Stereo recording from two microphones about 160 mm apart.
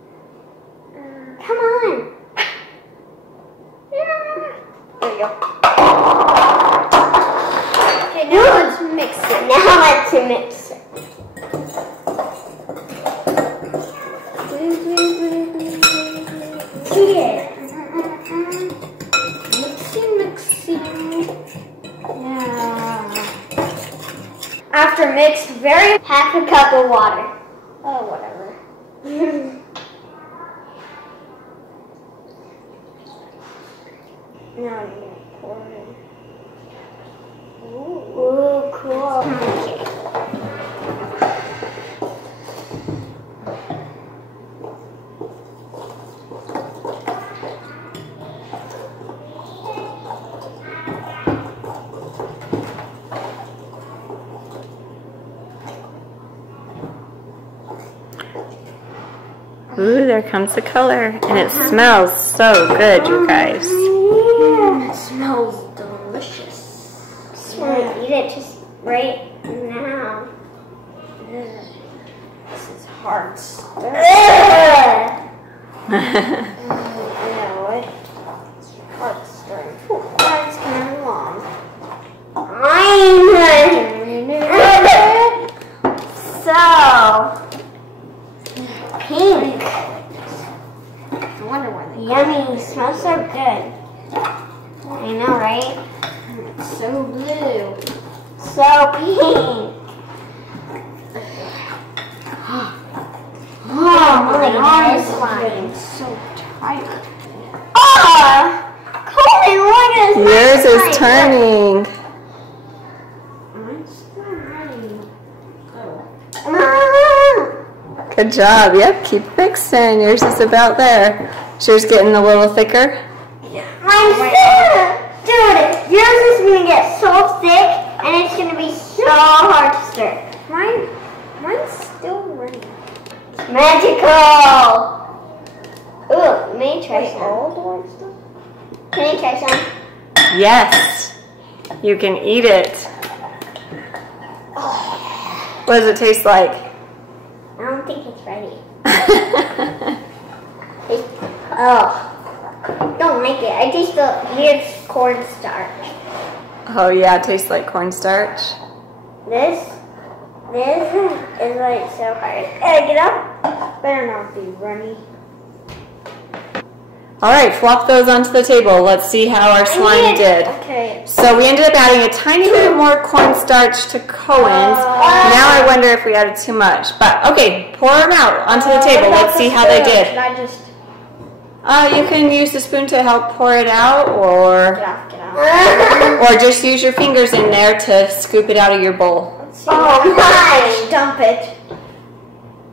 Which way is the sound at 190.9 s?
10° right (ahead or behind).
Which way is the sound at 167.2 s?
15° right (ahead or behind).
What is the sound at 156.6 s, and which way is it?
A woman's voice, 20° right (ahead or behind).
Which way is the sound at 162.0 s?
15° left (ahead or behind).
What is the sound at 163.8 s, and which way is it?
Speech, 15° right (ahead or behind).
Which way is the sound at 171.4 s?
25° right (ahead or behind).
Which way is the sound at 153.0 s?
10° left (ahead or behind).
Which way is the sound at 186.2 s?
25° right (ahead or behind).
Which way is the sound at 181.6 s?
30° right (ahead or behind).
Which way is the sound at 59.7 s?
10° right (ahead or behind).